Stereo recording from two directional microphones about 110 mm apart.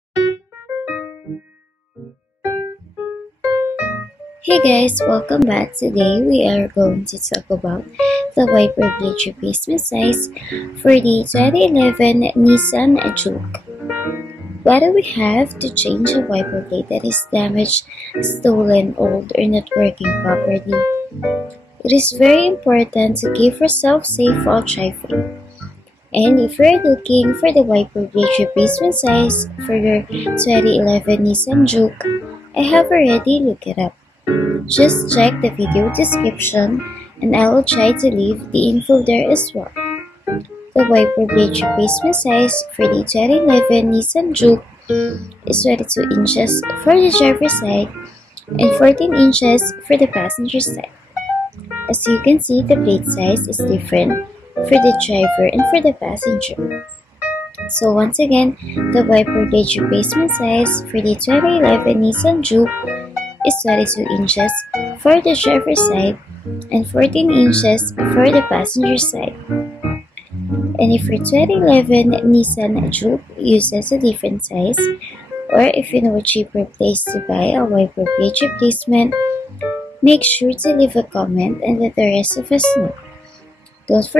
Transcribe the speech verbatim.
Hey guys, welcome back. Today we are going to talk about the wiper blade replacement size for the twenty eleven Nissan Juke. What do we have to change a wiper blade that is damaged, stolen, old, or not working properly? It is very important to keep yourself safe while driving. And if you're looking for the wiper blade replacement size for your twenty eleven Nissan Juke, I have already looked it up. Just check the video description and I will try to leave the info there as well. The wiper blade replacement size for the twenty eleven Nissan Juke is twenty-two inches for the driver's side and fourteen inches for the passenger side. As you can see, the blade size is different for the driver and for the passenger. So once again, the wiper blade replacement size for the twenty eleven Nissan Juke is twenty-two inches for the driver's side and fourteen inches for the passenger side. And if your twenty eleven Nissan Juke uses a different size, or if you know a cheaper place to buy a wiper blade replacement, make sure to leave a comment and let the rest of us know. Don't forget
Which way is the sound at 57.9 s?
10° left (ahead or behind).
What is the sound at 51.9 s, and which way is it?
Speech, 15° left (ahead or behind).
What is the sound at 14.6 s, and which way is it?
A woman's voice, 15° left (ahead or behind).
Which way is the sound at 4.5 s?
10° left (ahead or behind).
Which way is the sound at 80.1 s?
15° left (ahead or behind).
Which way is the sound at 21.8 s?
10° left (ahead or behind).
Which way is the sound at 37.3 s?
10° left (ahead or behind).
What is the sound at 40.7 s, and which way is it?
A child's voice, 10° left (ahead or behind).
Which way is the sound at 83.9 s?
10° left (ahead or behind).